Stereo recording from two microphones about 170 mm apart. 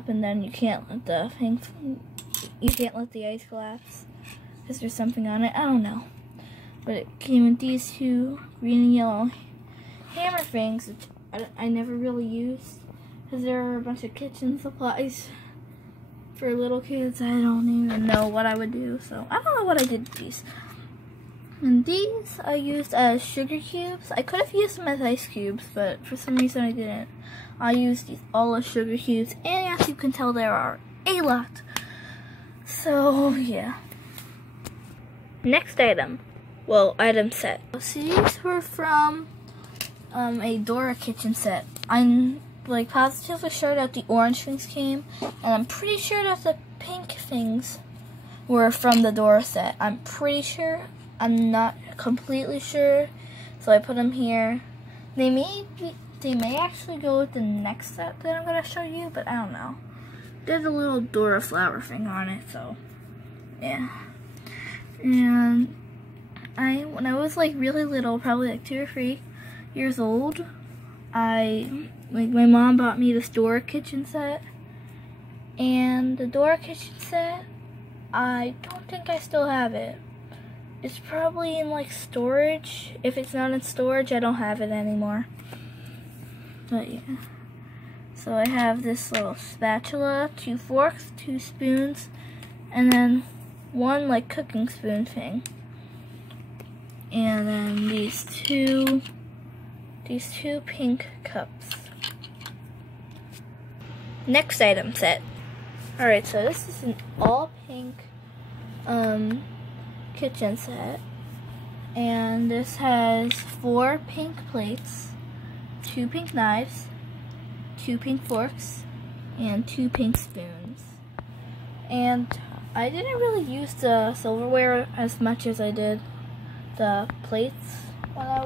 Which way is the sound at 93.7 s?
5° right (ahead or behind).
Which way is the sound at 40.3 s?
10° right (ahead or behind).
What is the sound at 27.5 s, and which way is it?
A woman's voice, 10° left (ahead or behind).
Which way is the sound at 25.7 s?
Centre (ahead or behind).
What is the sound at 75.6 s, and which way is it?
A woman's voice, 5° right (ahead or behind).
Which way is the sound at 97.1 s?
5° right (ahead or behind).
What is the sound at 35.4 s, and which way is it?
A woman's voice, 5° right (ahead or behind).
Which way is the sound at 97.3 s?
15° right (ahead or behind).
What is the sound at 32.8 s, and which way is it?
A woman's voice, 15° left (ahead or behind).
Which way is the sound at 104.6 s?
15° left (ahead or behind).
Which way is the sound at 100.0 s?
5° right (ahead or behind).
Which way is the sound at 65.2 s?
10° right (ahead or behind).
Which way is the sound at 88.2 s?
5° right (ahead or behind).